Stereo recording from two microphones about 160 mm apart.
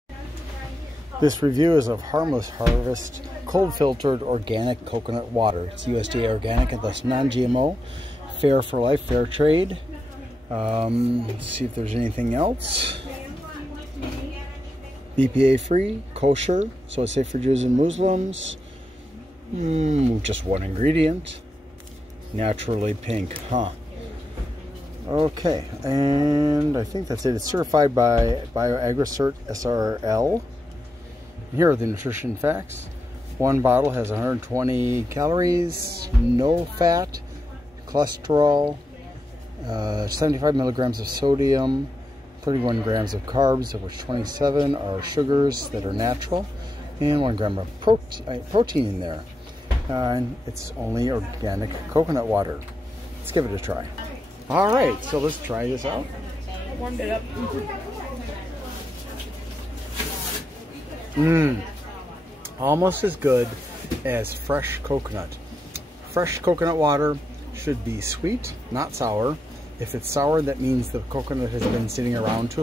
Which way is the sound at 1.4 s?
25° right (ahead or behind).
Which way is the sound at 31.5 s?
20° right (ahead or behind).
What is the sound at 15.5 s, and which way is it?
Speech, 40° right (ahead or behind).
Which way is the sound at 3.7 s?
25° right (ahead or behind).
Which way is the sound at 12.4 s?
35° right (ahead or behind).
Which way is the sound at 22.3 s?
40° right (ahead or behind).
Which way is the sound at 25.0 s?
30° right (ahead or behind).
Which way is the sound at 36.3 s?
25° right (ahead or behind).